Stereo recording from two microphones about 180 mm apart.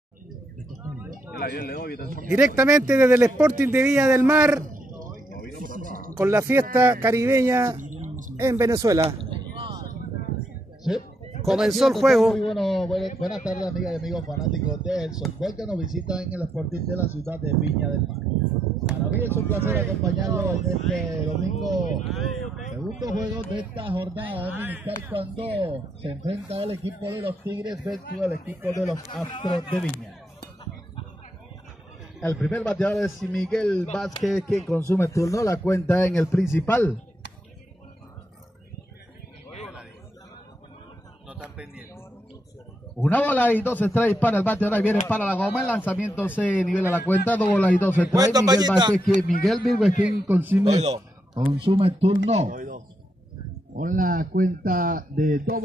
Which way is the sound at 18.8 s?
10° right (ahead or behind).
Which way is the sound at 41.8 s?
15° left (ahead or behind).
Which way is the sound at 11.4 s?
Centre (ahead or behind).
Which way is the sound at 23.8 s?
30° right (ahead or behind).